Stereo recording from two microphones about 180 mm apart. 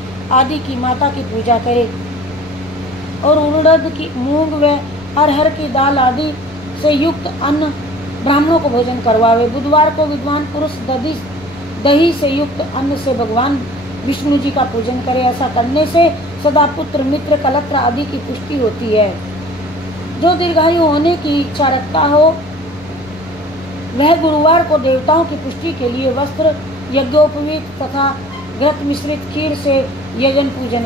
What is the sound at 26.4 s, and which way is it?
A woman's voice, 25° left (ahead or behind).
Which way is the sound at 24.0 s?
30° left (ahead or behind).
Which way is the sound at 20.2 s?
30° left (ahead or behind).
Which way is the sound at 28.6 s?
30° left (ahead or behind).